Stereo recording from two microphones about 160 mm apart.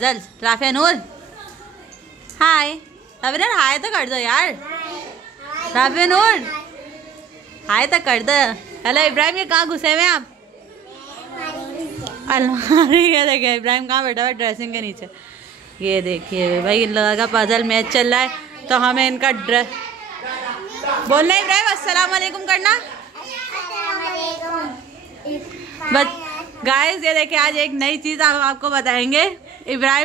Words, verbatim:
चल राफिया नूर हाय राफिया हाय तो कर दो यार। राफिया नूर हाय तो कर दो। हेलो इब्राहिम ये कहाँ घुसे हुए हैं आप? अलमारी ये देखिए इब्राहिम कहाँ बैठा हुआ है ड्रेसिंग के नीचे। ये देखिए भाई इन लोगों का पजल मैच चल रहा है तो हमें इनका ड्रेस बोलना है। इब्राहिम अस्सलाम वालेकुम करना। बस गाइस ये देखिए आज एक नई चीज़ हम आपको बताएंगे। इब्राहिम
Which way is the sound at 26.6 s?
5° right (ahead or behind).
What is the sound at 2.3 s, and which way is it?
A woman's voice, 5° left (ahead or behind).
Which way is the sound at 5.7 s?
5° left (ahead or behind).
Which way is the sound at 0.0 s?
5° left (ahead or behind).